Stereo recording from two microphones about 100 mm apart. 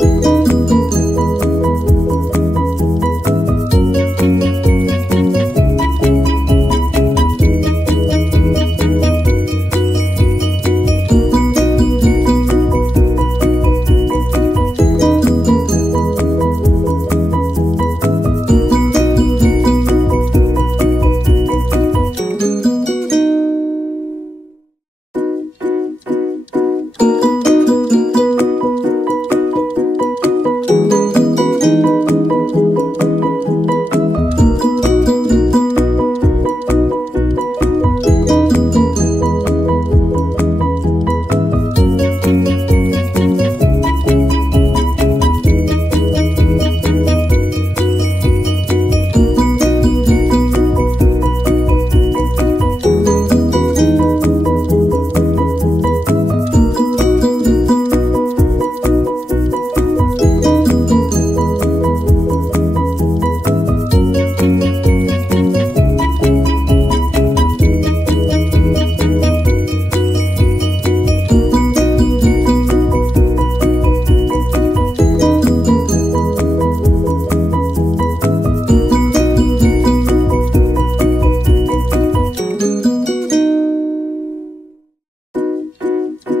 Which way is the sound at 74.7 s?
5° left (ahead or behind).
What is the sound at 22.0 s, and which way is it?
Music, 5° left (ahead or behind).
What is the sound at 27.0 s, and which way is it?
Music, 5° left (ahead or behind).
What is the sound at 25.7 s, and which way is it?
Music, 15° right (ahead or behind).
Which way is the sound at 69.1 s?
5° right (ahead or behind).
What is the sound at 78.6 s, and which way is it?
Music, 5° left (ahead or behind).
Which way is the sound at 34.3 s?
5° left (ahead or behind).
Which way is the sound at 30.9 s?
5° left (ahead or behind).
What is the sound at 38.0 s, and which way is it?
Music, centre (ahead or behind).